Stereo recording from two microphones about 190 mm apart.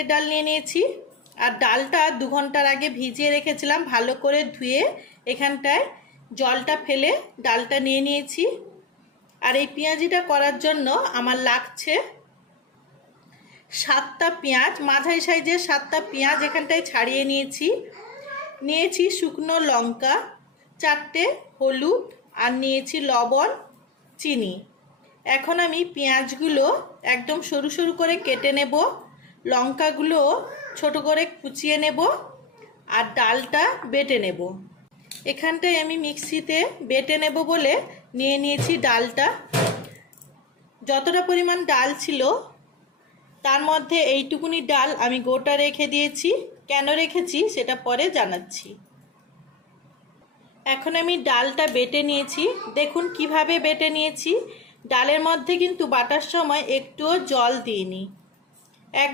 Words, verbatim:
ডাল নিয়ে নিয়েছি আর ডালটা দু ঘন্টার আগে ভিজিয়ে রেখেছিলাম, ভালো করে ধুয়ে এখানটায় জলটা ফেলে ডালটা নিয়ে নিয়েছি। আর এই পেঁয়াজিটা করার জন্য আমার লাগছে সাতটা পেঁয়াজ, মাঝারি সাইজের সাতটা পেঁয়াজ এখানটায় ছাড়িয়ে নিয়েছি। নিয়েছি শুকনো লঙ্কা চারটে, হলুদ আর নিয়েছি লবণ, চিনি। এখন আমি পেঁয়াজগুলো একদম সরু সরু করে কেটে নেব, লঙ্কাগুলো ছোট করে কুচিয়ে নেব আর ডালটা বেটে নেব। এখানটায় আমি মিক্সিতে বেটে নেব বলে নিয়ে নিয়েছি ডালটা। যতটা পরিমাণ ডাল ছিল তার মধ্যে এইটুকুনি ডাল আমি গোটা রেখে দিয়েছি। কেন রেখেছি সেটা পরে জানাচ্ছি। এখন আমি ডালটা বেটে নিয়েছি, দেখুন কিভাবে বেটে নিয়েছি। ডালের মধ্যে কিন্তু বাটার সময় একটুও জল দিইনি।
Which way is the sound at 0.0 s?
45° left (ahead or behind).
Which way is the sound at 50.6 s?
40° left (ahead or behind).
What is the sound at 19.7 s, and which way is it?
A woman's voice, 45° left (ahead or behind).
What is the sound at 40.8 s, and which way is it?
A woman's voice, 40° left (ahead or behind).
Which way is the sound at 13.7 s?
45° left (ahead or behind).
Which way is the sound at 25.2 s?
45° left (ahead or behind).